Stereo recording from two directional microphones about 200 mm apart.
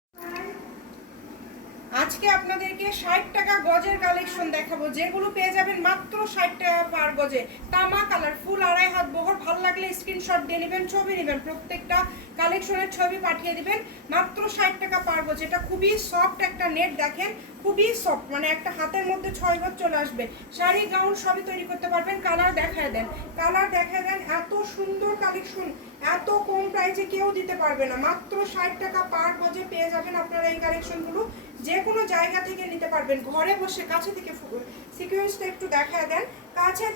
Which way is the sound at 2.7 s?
45° right (ahead or behind).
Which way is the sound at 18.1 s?
40° right (ahead or behind).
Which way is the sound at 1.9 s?
50° right (ahead or behind).